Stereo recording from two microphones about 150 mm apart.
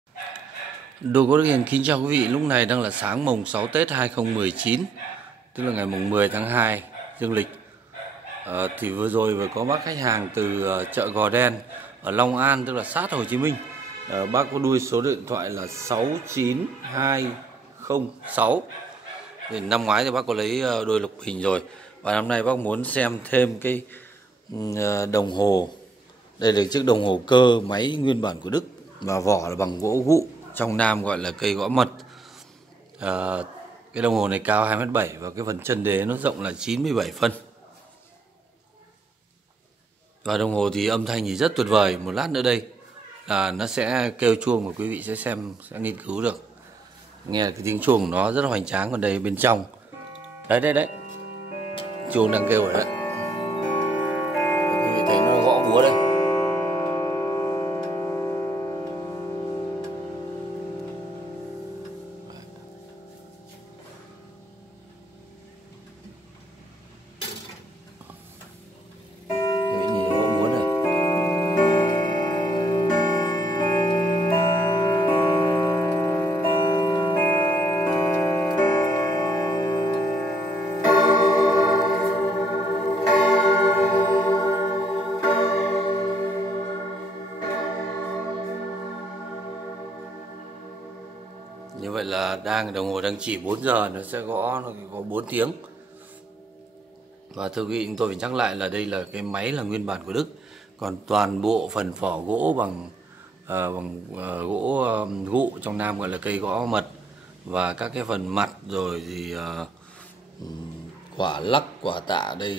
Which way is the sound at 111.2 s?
30° left (ahead or behind).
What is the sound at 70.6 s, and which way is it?
Music, 20° left (ahead or behind).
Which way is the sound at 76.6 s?
30° left (ahead or behind).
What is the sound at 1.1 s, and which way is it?
Speech, 10° right (ahead or behind).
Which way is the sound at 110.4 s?
25° left (ahead or behind).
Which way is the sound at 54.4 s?
10° left (ahead or behind).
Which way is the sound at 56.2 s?
15° left (ahead or behind).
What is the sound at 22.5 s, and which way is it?
A man's voice, 10° left (ahead or behind).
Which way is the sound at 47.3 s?
25° right (ahead or behind).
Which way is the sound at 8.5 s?
15° right (ahead or behind).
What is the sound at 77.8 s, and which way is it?
Tick-tock, 15° left (ahead or behind).